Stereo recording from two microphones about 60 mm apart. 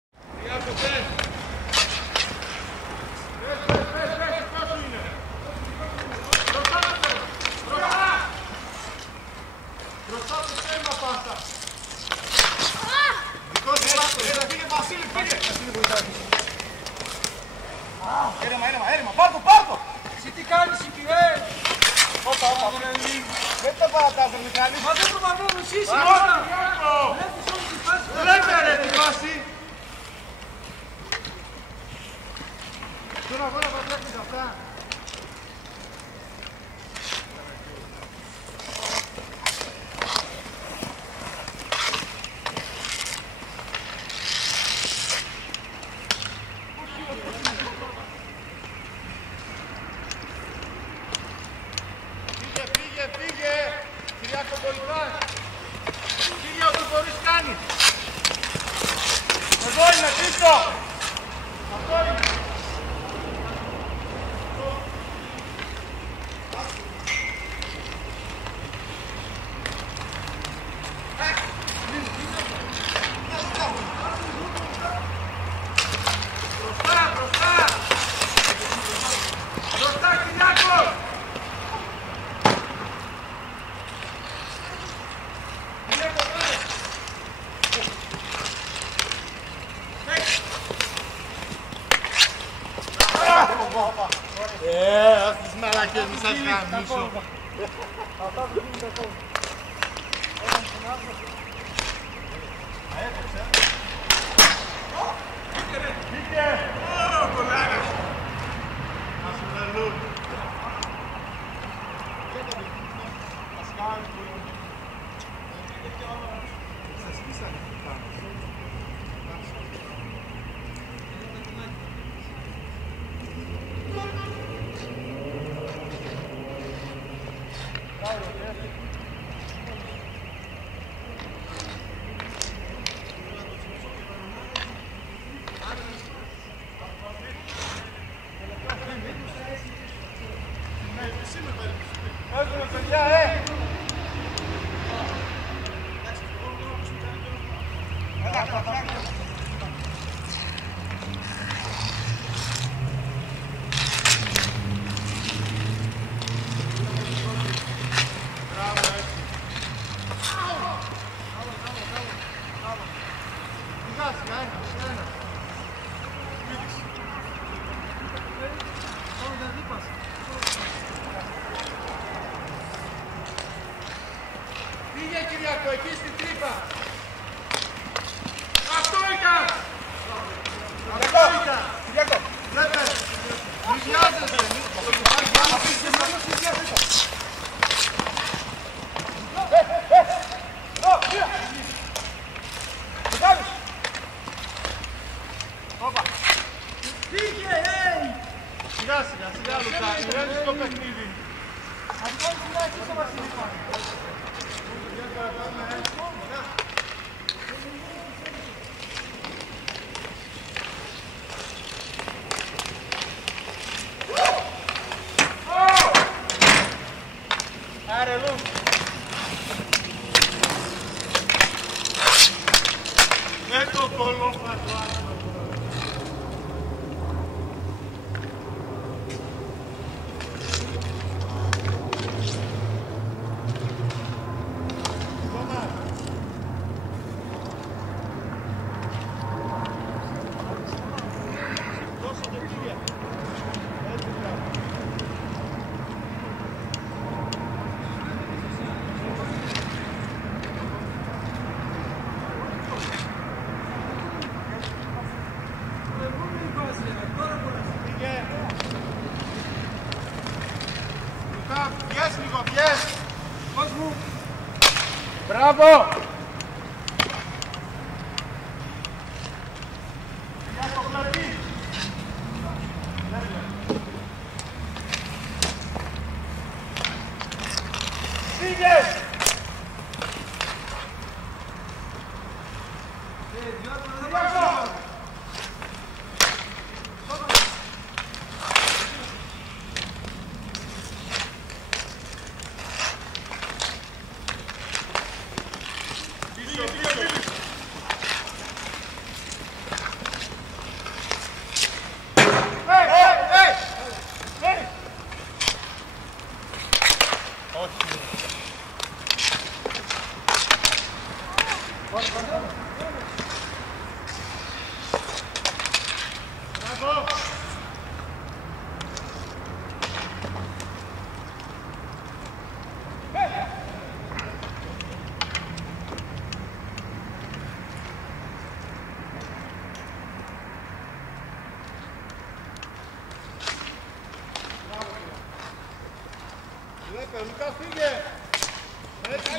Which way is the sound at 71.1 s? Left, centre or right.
Right.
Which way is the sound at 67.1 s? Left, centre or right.
Centre.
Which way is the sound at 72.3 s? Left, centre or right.
Right.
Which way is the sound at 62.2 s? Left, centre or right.
Centre.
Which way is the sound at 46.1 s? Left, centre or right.
Centre.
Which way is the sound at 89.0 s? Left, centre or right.
Centre.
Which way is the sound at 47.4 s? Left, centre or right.
Centre.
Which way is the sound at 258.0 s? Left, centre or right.
Centre.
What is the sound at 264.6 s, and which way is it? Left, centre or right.
Whip, centre.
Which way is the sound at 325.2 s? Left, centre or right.
Left.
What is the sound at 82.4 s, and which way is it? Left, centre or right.
Chop, centre.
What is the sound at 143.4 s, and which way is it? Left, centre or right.
Tick-tock, left.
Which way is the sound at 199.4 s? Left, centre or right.
Centre.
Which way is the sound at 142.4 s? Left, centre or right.
Left.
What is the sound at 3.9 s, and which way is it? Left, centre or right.
Basketball bounce, left.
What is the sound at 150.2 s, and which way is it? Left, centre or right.
Vehicle, left.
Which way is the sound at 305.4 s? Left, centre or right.
Centre.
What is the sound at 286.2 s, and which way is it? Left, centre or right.
Whip, centre.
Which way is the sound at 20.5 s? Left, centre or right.
Centre.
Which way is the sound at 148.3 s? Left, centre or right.
Left.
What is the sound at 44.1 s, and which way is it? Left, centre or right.
Mechanisms, centre.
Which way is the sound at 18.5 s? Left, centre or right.
Right.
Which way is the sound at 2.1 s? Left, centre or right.
Centre.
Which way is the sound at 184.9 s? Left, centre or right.
Left.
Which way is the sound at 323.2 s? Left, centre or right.
Centre.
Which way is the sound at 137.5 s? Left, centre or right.
Centre.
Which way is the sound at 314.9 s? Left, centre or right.
Centre.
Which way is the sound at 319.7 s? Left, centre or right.
Centre.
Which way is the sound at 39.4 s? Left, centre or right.
Centre.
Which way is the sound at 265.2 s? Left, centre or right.
Centre.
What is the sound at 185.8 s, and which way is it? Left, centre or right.
Run, centre.